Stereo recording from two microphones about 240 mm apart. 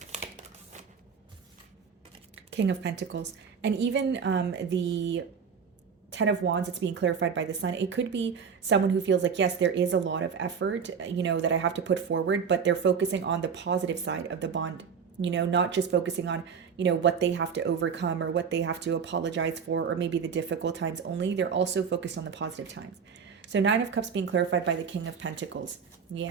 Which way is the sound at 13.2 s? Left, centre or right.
Right.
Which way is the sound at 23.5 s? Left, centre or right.
Right.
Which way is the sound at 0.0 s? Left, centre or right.
Right.